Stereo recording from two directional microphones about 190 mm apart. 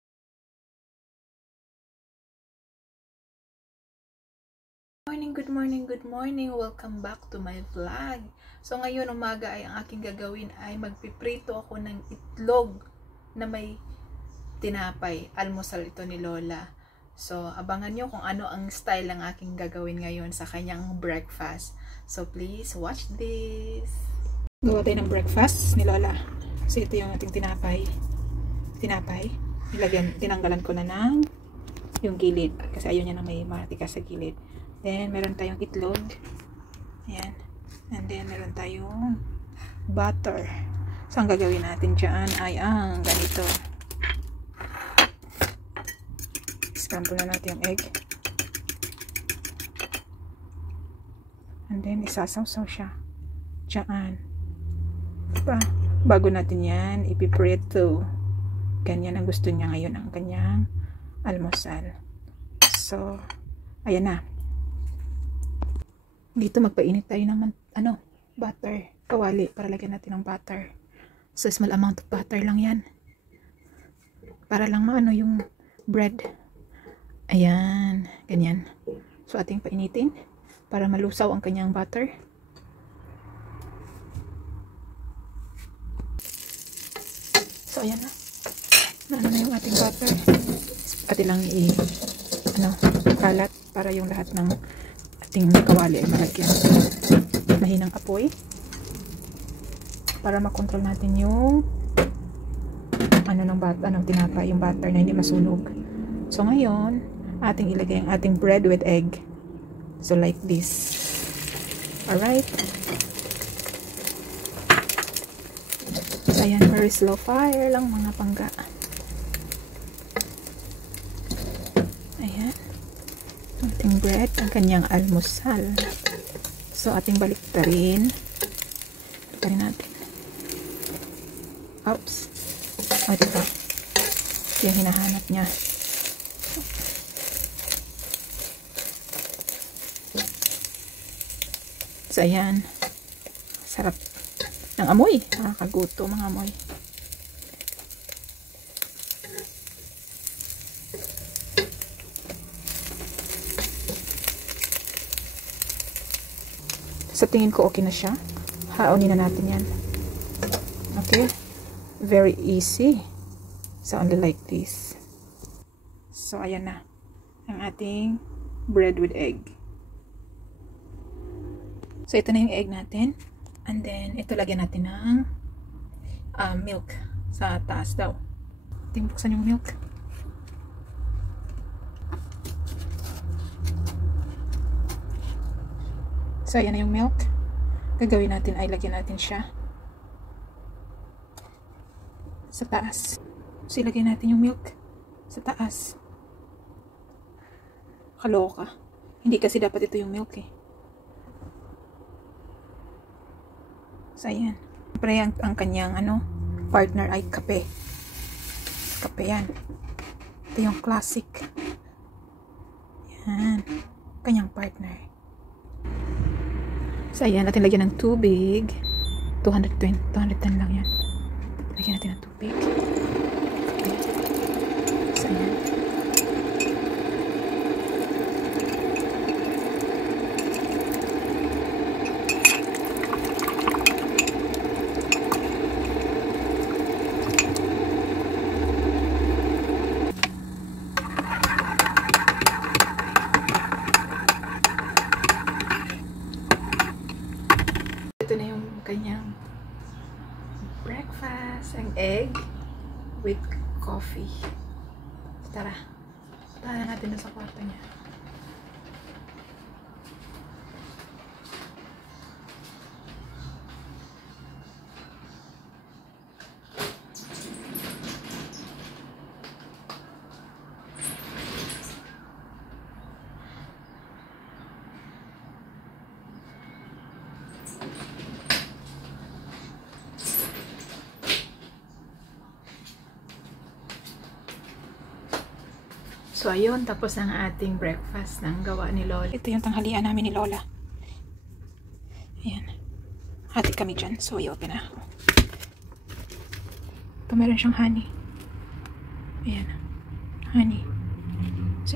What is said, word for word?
Morning, good morning, good morning. Welcome back to my vlog. So ngayon umaga ay ang aking gagawin ay magpiprito ako ng itlog na may tinapay. Almusal ito ni Lola. So abangan nyo kung ano ang style ng aking gagawin ngayon sa kanyang breakfast. So please watch this. Gawa tayo ng breakfast ni Lola. So ito yung ating tinapay. Tinapay. Nilagyan, tinanggalan ko na ng yung gilid. Kasi ayaw niya na may matikas sa gilid. Then, meron tayong itlog. Ayan. And then, meron tayong butter. So, ang gagawin natin dyan ay ang ganito. Scramble na natin yung egg. And then, isasawsaw siya. Dyan. Diba? Bago natin yan, ipiprito. Ganyan ang gusto niya ngayon ang kanyang almusal. So, ayan na. Dito magpainit tayo ng ano, butter, kawali para lagyan natin ng butter. So small amount of butter lang yan. Para lang maano yung bread. Ayan, ganyan. So ating painitin para malusaw ang kanyang butter. So ayan na. Naano na yung ating butter. Atin lang i ano, kalat para yung lahat ng ating kawali ay malagyan. Mahinang apoy para makontrol natin yung ano ng butter, anong tinapay, yung butter na hindi masunog. So ngayon, ating ilagay ang ating bread with egg. So like this. Alright. Ayan, very slow fire lang mga pangga. Ating bread, ang kanyang almusal. So, ating baliktarin. Baliktarin natin. Oops. O, diba? Yung hinahanap niya. So, ayan. Sarap ng amoy. Nakakaguto mga amoy. Sa tingin ko okay na siya. Haonin na natin yan. Okay? Very easy. So only like this. So ayan na. ang ating bread with egg. So, ito na yung egg natin. And then, ito lagyan natin ng uh, milk sa taas daw. Tingnan buksan yung milk. So, ayan na yung milk. Gagawin natin ay lagyan natin siya sa taas. So, ilagay natin yung milk sa taas. Kaloka. Hindi kasi dapat ito yung milk eh. So, ayan. Siyempre, ang, ang kanyang ano, partner ay kape. Kape yan. Ito yung classic. Yan. Kanyang partner. So, ayan. Natin lagyan ng tubig. two hundred twenty, two hundred ten lang yan. Lagyan natin ng tubig. Okay. So, ayan. Ito na yung kanyang breakfast, ang egg with coffee. Tara, puntahan natin na sa kwarto niya. So, ayun, tapos ang ating breakfast ng gawa ni Lola. Ito yung tanghalian namin ni Lola. Ayan. Hati kami dyan. So, i-open na ako. Ito, meron siyang honey. Ayan. Honey.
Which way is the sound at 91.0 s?
20° right (ahead or behind).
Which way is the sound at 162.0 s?
20° right (ahead or behind).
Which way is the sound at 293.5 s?
Centre (ahead or behind).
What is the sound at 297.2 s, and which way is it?
Speech, 10° left (ahead or behind).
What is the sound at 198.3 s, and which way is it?
A woman's voice, 10° left (ahead or behind).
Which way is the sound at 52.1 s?
5° right (ahead or behind).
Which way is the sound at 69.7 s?
35° right (ahead or behind).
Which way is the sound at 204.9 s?
5° right (ahead or behind).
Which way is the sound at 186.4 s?
15° left (ahead or behind).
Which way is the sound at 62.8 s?
5° right (ahead or behind).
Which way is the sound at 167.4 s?
5° left (ahead or behind).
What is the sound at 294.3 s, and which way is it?
A woman's voice, 5° left (ahead or behind).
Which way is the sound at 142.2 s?
35° right (ahead or behind).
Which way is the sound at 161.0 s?
20° right (ahead or behind).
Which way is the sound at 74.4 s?
40° right (ahead or behind).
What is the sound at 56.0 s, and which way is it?
Speech, 5° right (ahead or behind).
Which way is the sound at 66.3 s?
30° right (ahead or behind).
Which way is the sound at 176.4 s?
10° left (ahead or behind).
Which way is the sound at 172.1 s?
5° left (ahead or behind).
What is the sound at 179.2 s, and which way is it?
A man's voice, 10° left (ahead or behind).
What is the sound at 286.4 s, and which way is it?
A woman's voice, 5° left (ahead or behind).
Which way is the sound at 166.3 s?
10° right (ahead or behind).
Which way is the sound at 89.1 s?
25° right (ahead or behind).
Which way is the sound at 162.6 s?
20° right (ahead or behind).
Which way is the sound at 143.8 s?
30° right (ahead or behind).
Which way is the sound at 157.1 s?
20° right (ahead or behind).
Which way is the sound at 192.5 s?
15° left (ahead or behind).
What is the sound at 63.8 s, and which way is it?
A woman's voice, 5° right (ahead or behind).